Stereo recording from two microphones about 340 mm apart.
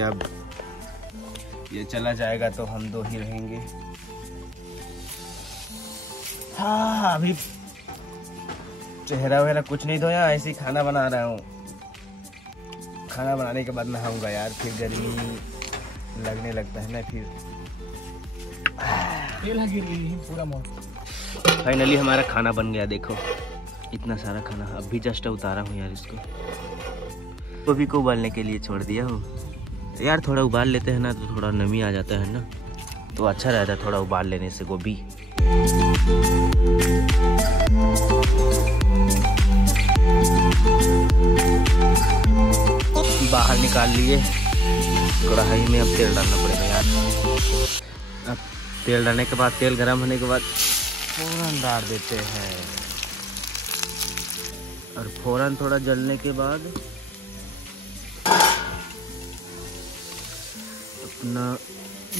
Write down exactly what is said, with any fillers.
अब ये चला जाएगा तो हम दो ही रहेंगे। हाँ अभी चेहरा वगैरह कुछ नहीं धोया, ऐसे ही खाना बना रहा हूँ। खाना बनाने के बाद नहाऊंगा यार, फिर गर्मी लगने लगता है ना, फिर पूरा मौसम। फाइनली हमारा खाना बन गया, देखो इतना सारा खाना। अभी जस्ट उतारा हूँ यार इसको, गोभी को उबालने के लिए छोड़ दिया हूँ यार। थोड़ा उबाल लेते हैं ना तो थोड़ा नमी आ जाता है ना, तो अच्छा रहता है थोड़ा उबाल लेने से गोभी। बाहर निकाल लिए, कढ़ाई में अब तेल डालना पड़ेगा यार। अब तेल डालने के बाद, तेल गर्म होने के बाद फ़ौरन डाल देते हैं, और फ़ौरन थोड़ा जलने के बाद अपना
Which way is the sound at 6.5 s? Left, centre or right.
Centre.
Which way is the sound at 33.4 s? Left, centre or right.
Centre.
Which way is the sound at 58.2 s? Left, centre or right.
Centre.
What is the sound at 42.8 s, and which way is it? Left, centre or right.
Music, centre.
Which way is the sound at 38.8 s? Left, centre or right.
Centre.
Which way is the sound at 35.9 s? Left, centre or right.
Centre.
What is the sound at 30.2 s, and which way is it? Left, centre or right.
Speech, centre.